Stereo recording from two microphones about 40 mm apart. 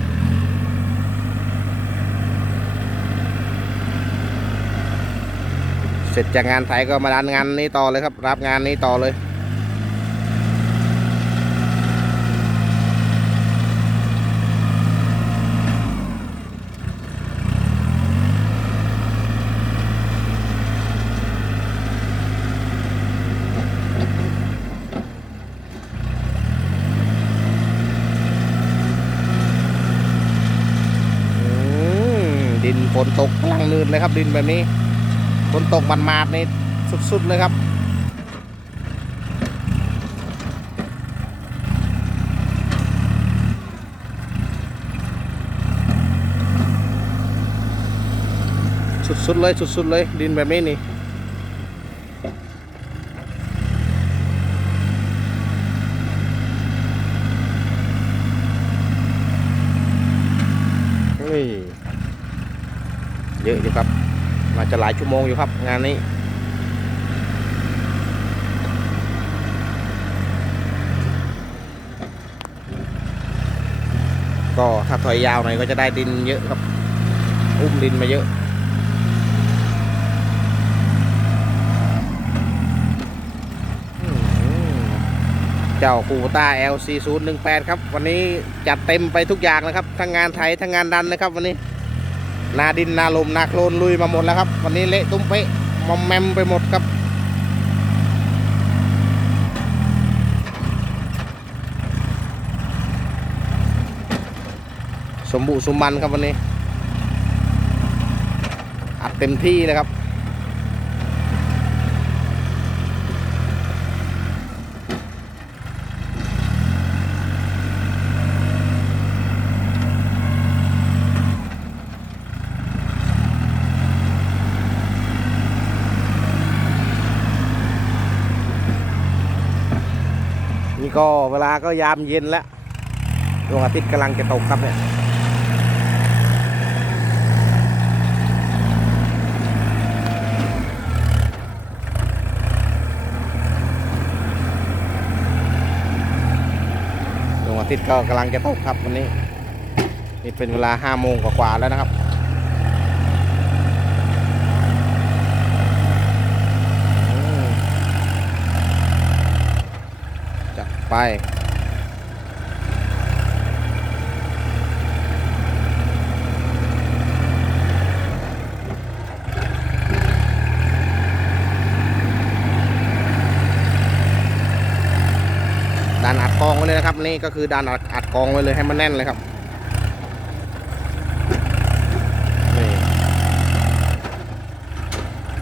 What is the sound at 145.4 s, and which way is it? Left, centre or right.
Vehicle, right.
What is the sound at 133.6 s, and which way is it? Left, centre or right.
Speech, right.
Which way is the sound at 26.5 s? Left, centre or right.
Centre.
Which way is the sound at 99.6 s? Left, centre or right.
Centre.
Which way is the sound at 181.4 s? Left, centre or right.
Right.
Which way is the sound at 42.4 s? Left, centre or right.
Centre.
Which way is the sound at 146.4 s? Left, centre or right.
Right.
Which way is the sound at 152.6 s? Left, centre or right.
Right.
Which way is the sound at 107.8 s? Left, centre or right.
Left.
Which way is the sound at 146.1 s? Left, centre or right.
Right.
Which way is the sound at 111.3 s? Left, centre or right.
Centre.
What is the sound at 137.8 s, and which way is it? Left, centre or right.
Vehicle, left.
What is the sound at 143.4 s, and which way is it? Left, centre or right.
Vehicle, right.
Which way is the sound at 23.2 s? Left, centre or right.
Centre.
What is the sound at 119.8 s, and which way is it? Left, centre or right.
Vehicle, left.